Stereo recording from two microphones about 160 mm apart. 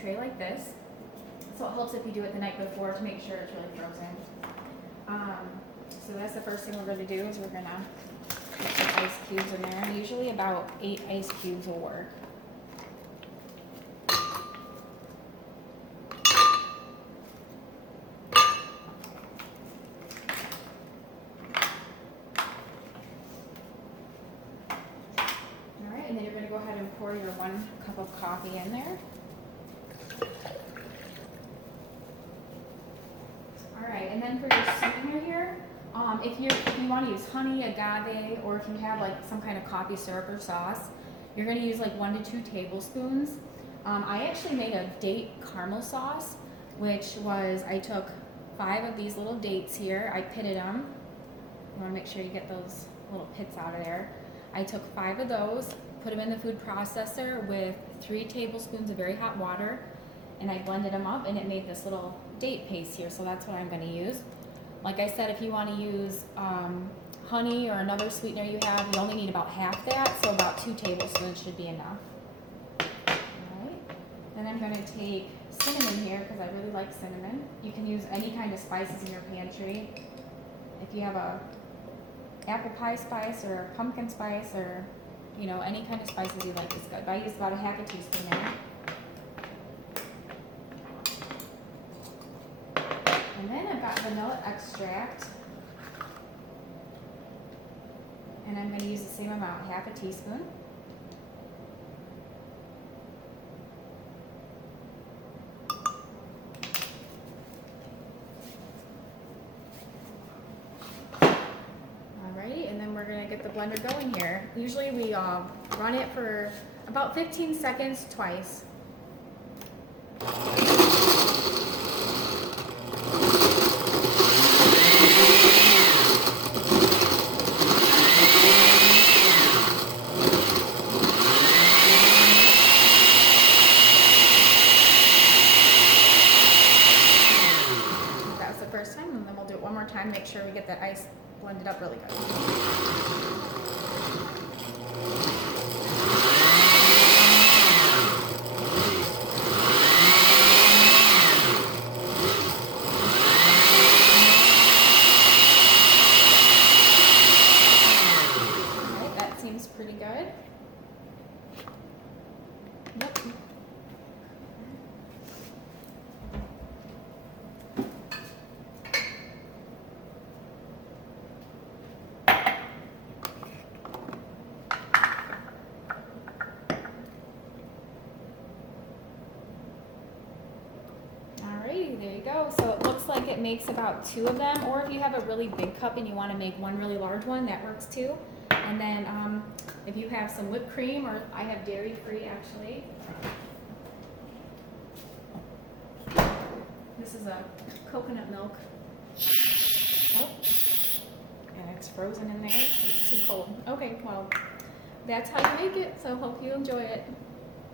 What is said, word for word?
tray like this. So it helps if you do it the night before to make sure it's really frozen. Um, so that's the first thing we're going to do is we're going to put some ice cubes in there. And usually about eight ice cubes will work. Alright, and then you're going to go ahead and pour your one cup of coffee in there. Alright, and then for your sweetener here, um, if, you're, if you want to use honey, agave, or if you have like some kind of coffee syrup or sauce, you're going to use like one to two tablespoons. Um, I actually made a date caramel sauce, which was, I took five of these little dates here, I pitted them. You want to make sure you get those little pits out of there. I took five of those, put them in the food processor with three tablespoons of very hot water, and I blended them up and it made this little date paste here, so that's what I'm going to use. Like I said, if you want to use um, honey or another sweetener you have, you only need about half that, so about two tablespoons should be enough. Alright, then I'm going to take cinnamon here because I really like cinnamon. You can use any kind of spices in your pantry. If you have a apple pie spice or a pumpkin spice or you know any kind of spices you like is good. But I use about a half a teaspoon there. And then I've got vanilla extract, and I'm going to use the same amount, half a teaspoon. Alrighty, and then we're going to get the blender going here. Usually we uh, run it for about fifteen seconds twice. Time, make sure we get that ice blended up really good. Alright, that seems pretty good. Yep. There you go. So it looks like it makes about two of them, or if you have a really big cup and you want to make one really large one, that works too. And then um, if you have some whipped cream, or I have dairy free actually. This is a coconut milk. Oh, and it's frozen in there. It's too cold. Okay, well, that's how you make it. So hope you enjoy it.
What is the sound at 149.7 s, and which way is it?
Vacuum cleaner, 35° right (ahead or behind).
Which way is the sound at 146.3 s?
30° right (ahead or behind).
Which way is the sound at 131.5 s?
35° right (ahead or behind).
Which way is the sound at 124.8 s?
35° right (ahead or behind).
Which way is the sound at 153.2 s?
35° right (ahead or behind).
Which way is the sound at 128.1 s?
35° right (ahead or behind).